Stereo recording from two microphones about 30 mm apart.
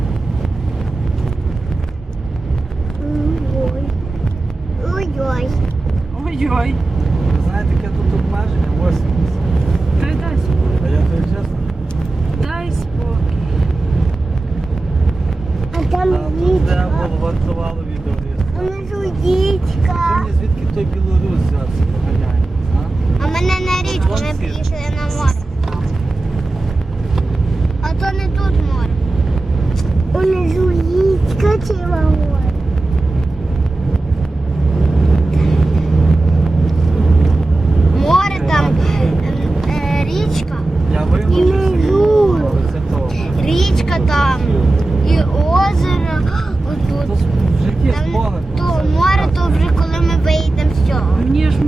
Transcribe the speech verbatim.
Ой-ой. Ой-ой. Ви знаєте, яке тут обмеження? вісімдесят. Та й дай спокій. А я тобі чесно? Дай спокій. А там річка. Де було вартувало відео. А ми ж річка. Що мені звідки той білорус взявся поганяє? А мене на річку, ми приїхали на море. А то не тут море. Унизу річка чи море? Море там, е, річка. Я вимовлю. Річка там і озеро. Отут. Там то море, то вже коли ми вийдемо з цього.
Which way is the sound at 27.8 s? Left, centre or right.
Centre.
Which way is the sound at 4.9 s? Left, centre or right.
Centre.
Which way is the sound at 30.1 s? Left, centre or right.
Centre.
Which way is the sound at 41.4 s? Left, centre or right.
Centre.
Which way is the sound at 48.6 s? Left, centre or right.
Centre.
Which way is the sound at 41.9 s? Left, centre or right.
Centre.